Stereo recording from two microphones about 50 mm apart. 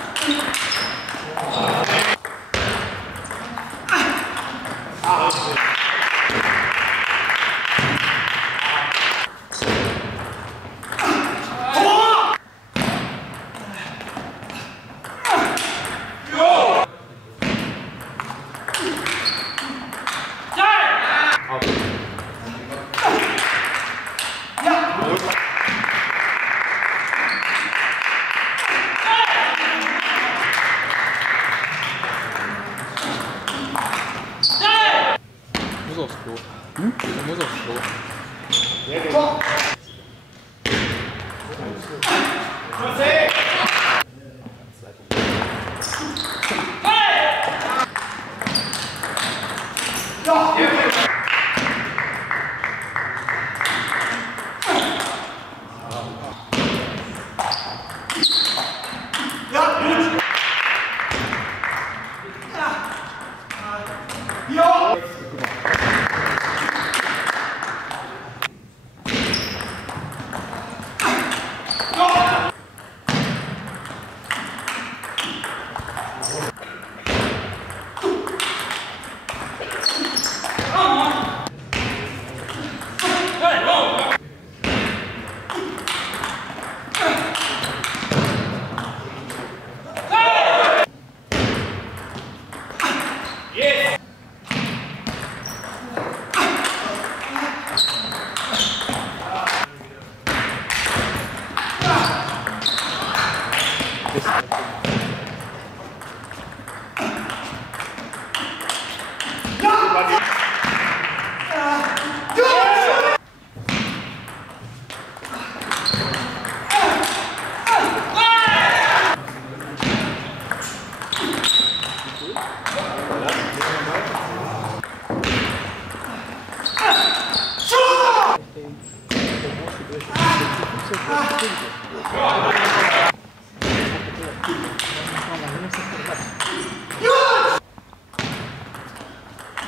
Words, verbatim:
muss aufs Klo. Hm? Er muss aufs Klo. Ja,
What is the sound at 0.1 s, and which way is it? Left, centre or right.
Ping, centre.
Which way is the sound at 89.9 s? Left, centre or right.
Centre.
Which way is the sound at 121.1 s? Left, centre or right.
Centre.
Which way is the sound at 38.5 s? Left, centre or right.
Centre.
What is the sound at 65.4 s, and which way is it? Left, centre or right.
Applause, centre.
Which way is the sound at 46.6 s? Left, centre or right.
Centre.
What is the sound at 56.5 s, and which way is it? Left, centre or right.
Basketball bounce, centre.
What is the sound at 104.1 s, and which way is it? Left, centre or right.
Ping, left.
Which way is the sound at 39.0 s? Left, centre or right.
Centre.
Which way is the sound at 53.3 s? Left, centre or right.
Centre.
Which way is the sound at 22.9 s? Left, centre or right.
Centre.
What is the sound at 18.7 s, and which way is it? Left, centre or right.
Ping, centre.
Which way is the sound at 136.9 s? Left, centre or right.
Centre.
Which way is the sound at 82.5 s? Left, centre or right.
Centre.